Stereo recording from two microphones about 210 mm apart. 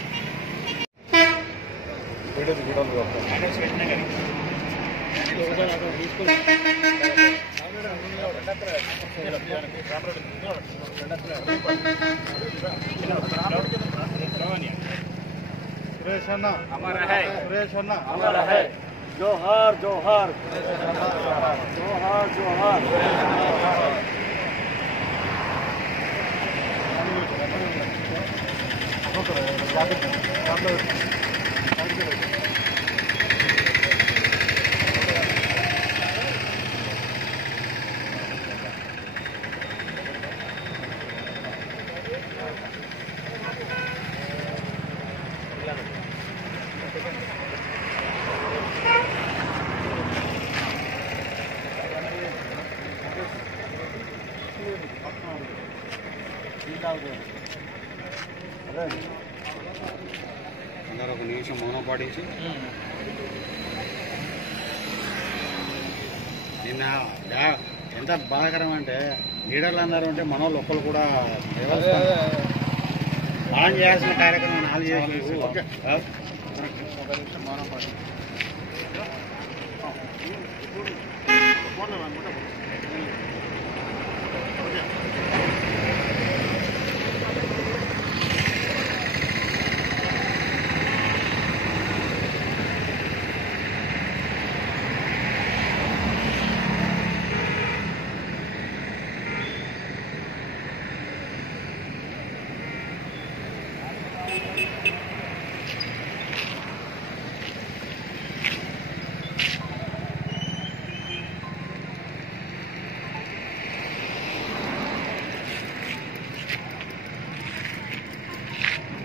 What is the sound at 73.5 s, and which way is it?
Speech, 40° left (ahead or behind).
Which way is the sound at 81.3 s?
30° right (ahead or behind).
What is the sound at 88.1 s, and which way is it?
Vehicle, 30° right (ahead or behind).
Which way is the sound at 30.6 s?
45° left (ahead or behind).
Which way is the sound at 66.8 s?
55° left (ahead or behind).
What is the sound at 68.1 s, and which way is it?
Speech, 50° left (ahead or behind).